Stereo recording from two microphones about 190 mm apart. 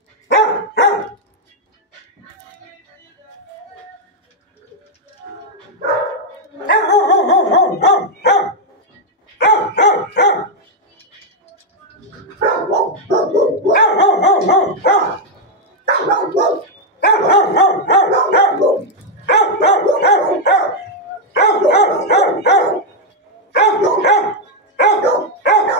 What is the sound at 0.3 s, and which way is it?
Dog, 65° left (ahead or behind).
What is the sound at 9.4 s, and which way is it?
Dog, 65° left (ahead or behind).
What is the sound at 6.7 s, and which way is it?
Dog, 60° left (ahead or behind).